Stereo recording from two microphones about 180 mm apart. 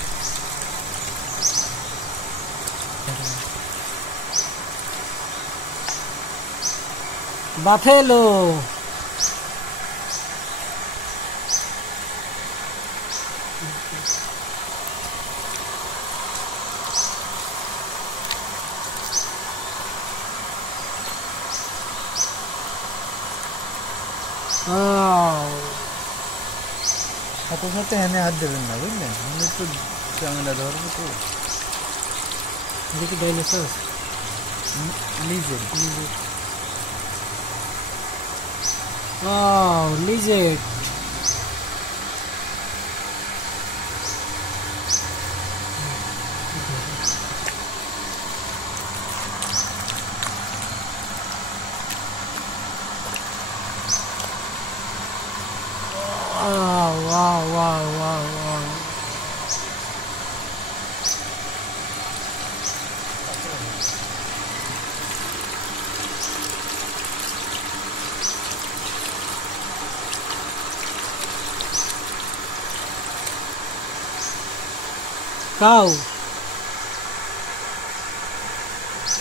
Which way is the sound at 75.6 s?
25° left (ahead or behind).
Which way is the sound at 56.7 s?
5° right (ahead or behind).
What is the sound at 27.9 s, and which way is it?
Speech, 20° left (ahead or behind).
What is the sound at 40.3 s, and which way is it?
Speech, 20° left (ahead or behind).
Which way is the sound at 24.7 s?
Centre (ahead or behind).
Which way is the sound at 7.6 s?
20° left (ahead or behind).